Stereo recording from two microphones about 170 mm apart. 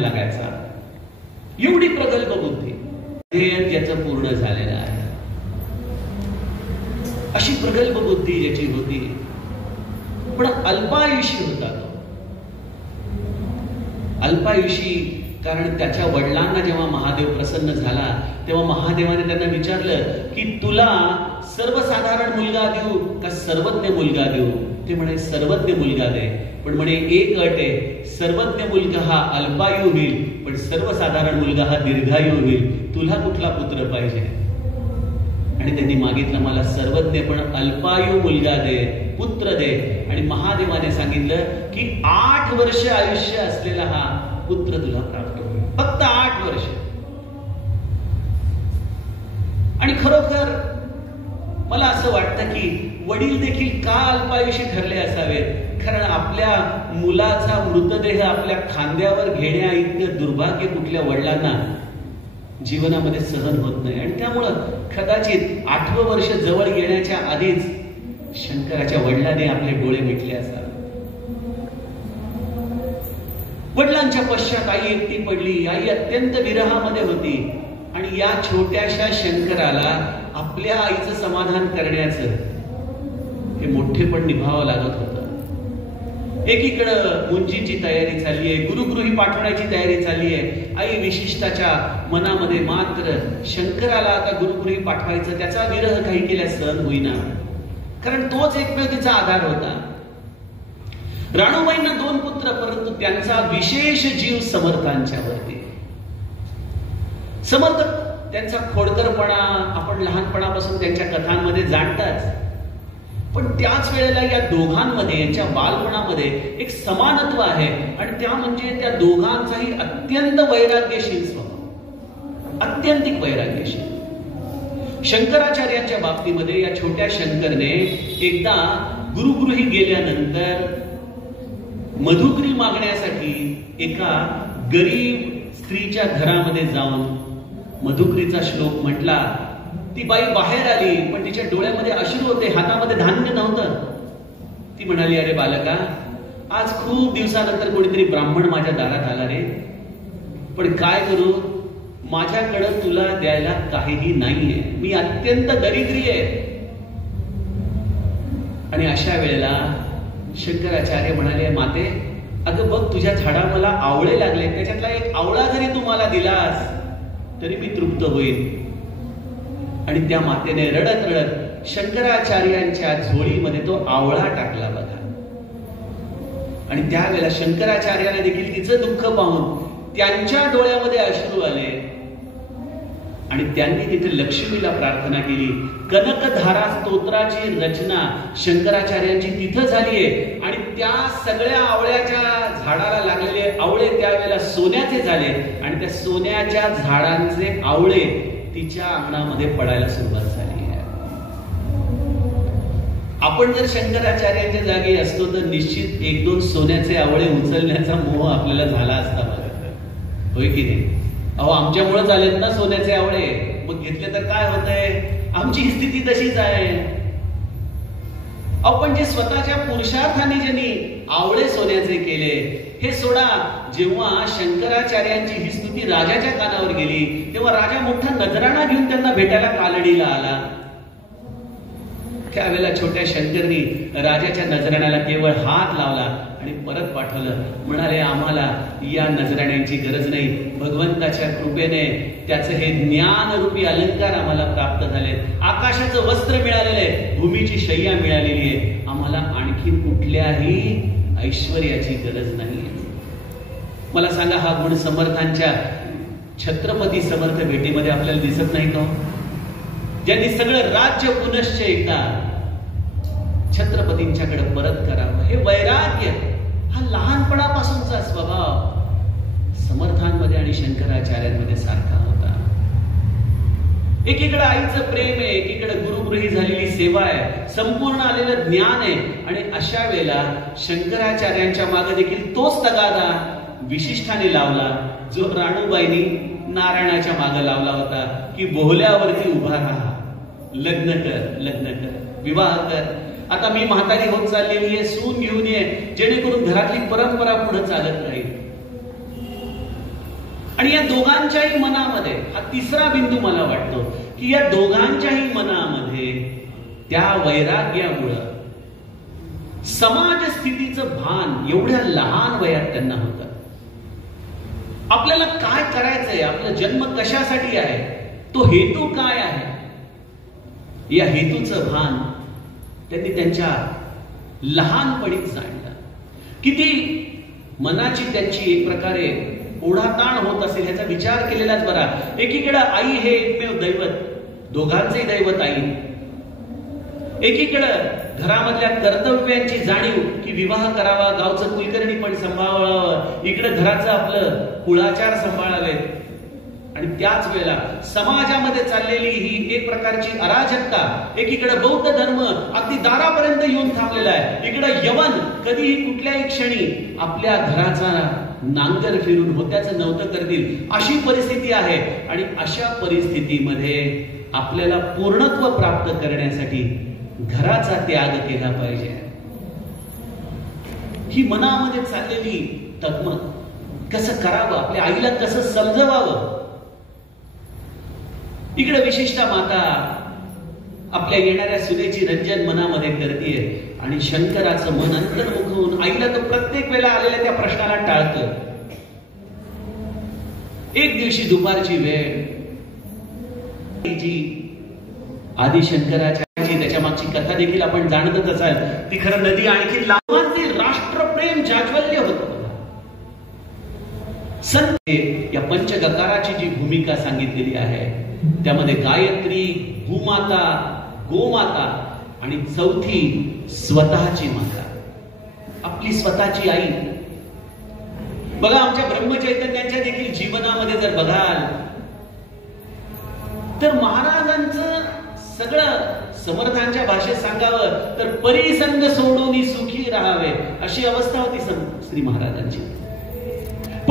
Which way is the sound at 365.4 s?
40° right (ahead or behind).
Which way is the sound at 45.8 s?
40° right (ahead or behind).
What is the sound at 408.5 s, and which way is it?
A man's voice, 40° right (ahead or behind).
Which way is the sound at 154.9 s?
40° right (ahead or behind).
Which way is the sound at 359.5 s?
40° right (ahead or behind).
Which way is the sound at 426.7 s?
40° right (ahead or behind).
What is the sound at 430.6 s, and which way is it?
A man's voice, 40° right (ahead or behind).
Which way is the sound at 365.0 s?
40° right (ahead or behind).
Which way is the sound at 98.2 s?
40° right (ahead or behind).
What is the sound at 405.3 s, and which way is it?
A man's voice, 40° right (ahead or behind).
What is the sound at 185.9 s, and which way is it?
A man's voice, 40° right (ahead or behind).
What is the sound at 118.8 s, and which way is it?
A woman's voice, 40° right (ahead or behind).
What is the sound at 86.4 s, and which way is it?
A man's voice, 40° right (ahead or behind).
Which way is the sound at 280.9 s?
40° right (ahead or behind).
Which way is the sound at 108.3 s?
40° right (ahead or behind).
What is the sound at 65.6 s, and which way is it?
A man's voice, 40° right (ahead or behind).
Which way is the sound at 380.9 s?
35° right (ahead or behind).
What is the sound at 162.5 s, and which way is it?
A man's voice, 35° right (ahead or behind).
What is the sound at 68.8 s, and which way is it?
A man's voice, 40° right (ahead or behind).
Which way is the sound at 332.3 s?
40° right (ahead or behind).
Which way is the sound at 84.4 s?
40° right (ahead or behind).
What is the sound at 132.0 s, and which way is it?
A woman's voice, 40° right (ahead or behind).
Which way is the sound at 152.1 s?
40° right (ahead or behind).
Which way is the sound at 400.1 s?
35° right (ahead or behind).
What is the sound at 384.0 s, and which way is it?
Speech, 35° right (ahead or behind).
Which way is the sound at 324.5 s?
40° right (ahead or behind).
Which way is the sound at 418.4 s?
40° right (ahead or behind).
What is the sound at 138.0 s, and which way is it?
A man's voice, 40° right (ahead or behind).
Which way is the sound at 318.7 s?
40° right (ahead or behind).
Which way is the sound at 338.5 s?
35° right (ahead or behind).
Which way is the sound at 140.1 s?
40° right (ahead or behind).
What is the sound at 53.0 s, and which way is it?
A man's voice, 40° right (ahead or behind).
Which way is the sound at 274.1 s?
40° right (ahead or behind).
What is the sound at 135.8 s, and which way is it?
A woman's voice, 40° right (ahead or behind).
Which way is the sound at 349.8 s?
35° right (ahead or behind).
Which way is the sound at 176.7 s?
40° right (ahead or behind).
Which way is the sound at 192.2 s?
40° right (ahead or behind).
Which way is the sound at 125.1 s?
40° right (ahead or behind).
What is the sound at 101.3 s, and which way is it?
A man's voice, 40° right (ahead or behind).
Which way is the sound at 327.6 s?
35° right (ahead or behind).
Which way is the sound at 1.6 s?
40° right (ahead or behind).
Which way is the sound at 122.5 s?
35° right (ahead or behind).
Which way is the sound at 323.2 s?
40° right (ahead or behind).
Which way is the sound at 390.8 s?
40° right (ahead or behind).